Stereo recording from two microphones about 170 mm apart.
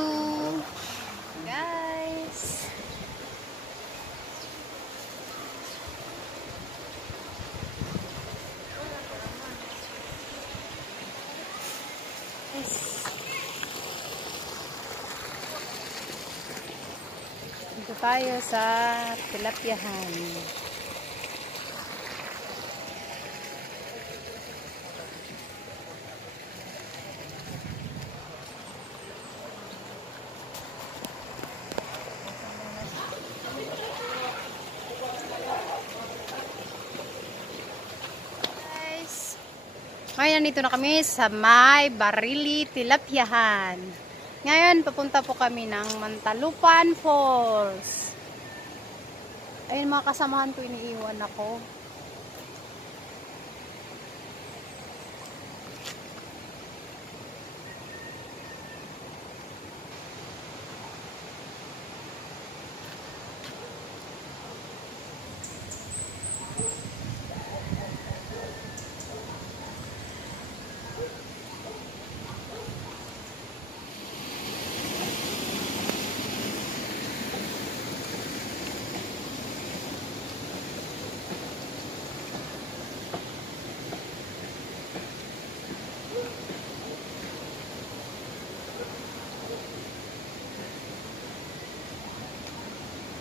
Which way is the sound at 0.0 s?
Centre (ahead or behind).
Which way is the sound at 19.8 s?
45° left (ahead or behind).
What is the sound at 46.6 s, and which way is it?
Speech, 10° right (ahead or behind).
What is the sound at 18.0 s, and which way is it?
Speech, 10° right (ahead or behind).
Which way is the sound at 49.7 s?
15° right (ahead or behind).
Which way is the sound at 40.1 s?
Centre (ahead or behind).